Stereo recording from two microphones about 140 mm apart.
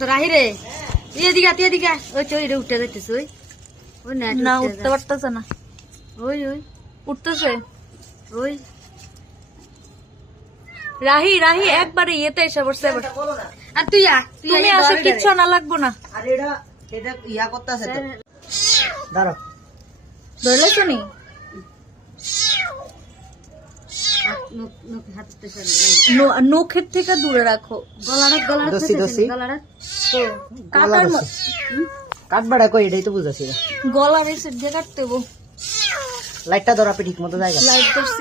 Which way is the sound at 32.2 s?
30° right (ahead or behind).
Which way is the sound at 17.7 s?
15° left (ahead or behind).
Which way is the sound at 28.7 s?
15° right (ahead or behind).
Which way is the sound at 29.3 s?
5° right (ahead or behind).